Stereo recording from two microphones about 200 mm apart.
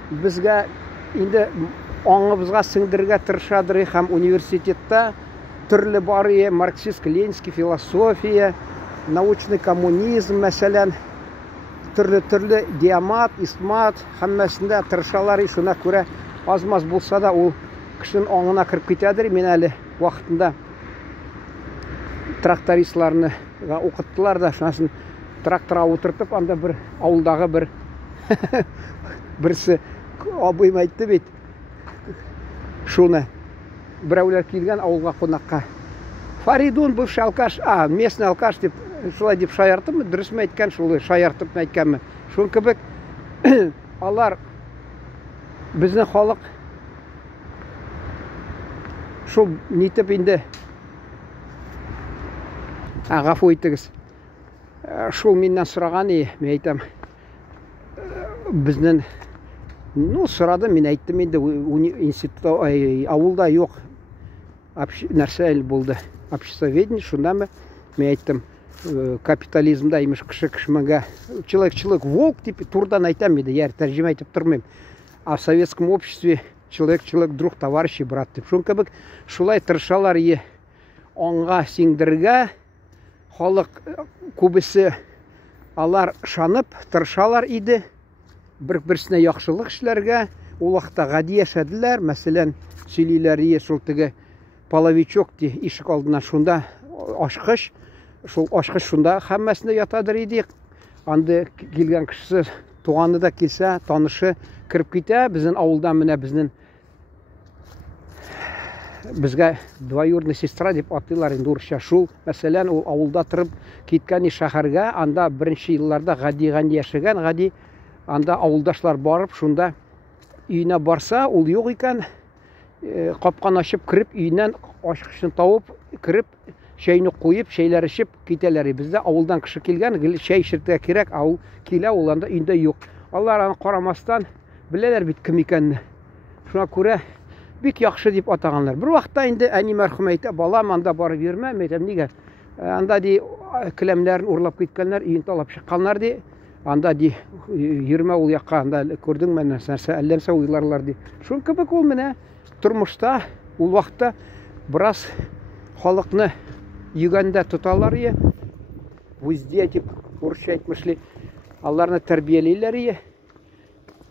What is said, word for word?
Bizga endi ongimizga singdirga tirishadi ham universitetda turli bor, marksist, leninskiy filosofiya, naучный kommunizm, masalan, turli-turli diamat, ismat hammasida tirishалар. Shuna ko'ra ozmaz bo'lsa da u kishining ongina kirib ketadi. Men hali vaqtida traktoristlarni o'qitdilar da, shunasin traktorga o'tirtib, anda bir avuldağı bir birisi abim aytdi bit. Shuni birovlar kelgan avulga qonaqqa. Faridun бывший алкаш, а местный алкаш deb shulay deb shayartibmi? Durustmi aytgan, shulay shayartibmi aytganmi? Shun kibik ular bizni xalq shu nitib endi g'afo etdingiz. Shu mendan so'ragani, men aytam, bizning ну so'radi, men aytdim endi institutda avulda yo'q. Narsa bo'ldi. Обществоведение, shundami? Men aytdim, kapitalizmda emish kishi kishmaga человек-человек волк deb turdan aytam edi, yar tarjima aytib turmayman. А в советском обществе человек-человек друг, товарищ и брат deb. Shunga bak shulay tirishалар ye onga singdirga xalq ko'bisi алар шанып tirishалар edi. Bir-birsine yaxşılıq işlərə, o vaxtda ғadi yaşadılar. Məsələn, söyləyirlər, şultığı palaviçok diye işik aldığından şunda aşkış, şul aşkış şunda həmməsində yatadır idi. Andı gelgen kişisi tuğanı da kilsə, tanışı kırıp gitə, bizim avuldan mənə biznin bizə двоюродная сестра деп atırlar indi urşa. Şul, məsələn, o avulda тұрып кеткән şəhərgə, anda birinci yıllarda ғadi-ғandi yaşagan, ғadi anda avuldaşlar barıp şunda үйіне барса, ул yok iken kapkan açıp kırıp үйінен aşkışını tavıp kırıp şeyini koyup şeyler içip giteleri. Bizde avuldan kişi kelgen şey içirtge kerek, avul kile olanda үйінде yok. Allah qaramasdan bileler bit kim ikenini. Şuna göre bik yaxşı deyip atağanlar. Bir vaqtda indi әни mərhum aytdı, balam anda barıp yürmə, meytem nege anda di kilemlerin urlap gitkenler үйінді alap çıqqanlar di. Anda di yirmi ul yakka anda gördün mü sen ellense uylarlar di. Şun kibik ol mene turmuşta ul vaqtda biraz halkını yügende tutarlar ya. Vizde tip urşa etmişli. Allah'ını terbiyeleyler ya.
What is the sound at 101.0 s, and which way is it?
Speech, centre (ahead or behind).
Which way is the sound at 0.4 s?
15° right (ahead or behind).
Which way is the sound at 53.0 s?
10° right (ahead or behind).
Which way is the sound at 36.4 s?
Centre (ahead or behind).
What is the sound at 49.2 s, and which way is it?
Speech, 10° right (ahead or behind).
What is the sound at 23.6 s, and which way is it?
Speech, 10° right (ahead or behind).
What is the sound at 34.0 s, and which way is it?
Speech, centre (ahead or behind).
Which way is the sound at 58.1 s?
5° right (ahead or behind).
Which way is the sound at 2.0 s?
10° right (ahead or behind).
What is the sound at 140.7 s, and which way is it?
Speech, 5° left (ahead or behind).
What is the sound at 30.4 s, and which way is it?
Speech, 15° right (ahead or behind).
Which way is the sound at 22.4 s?
10° right (ahead or behind).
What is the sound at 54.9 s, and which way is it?
Speech, 10° right (ahead or behind).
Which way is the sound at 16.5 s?
5° right (ahead or behind).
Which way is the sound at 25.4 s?
Centre (ahead or behind).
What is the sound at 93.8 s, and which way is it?
Speech, 5° right (ahead or behind).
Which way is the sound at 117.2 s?
Centre (ahead or behind).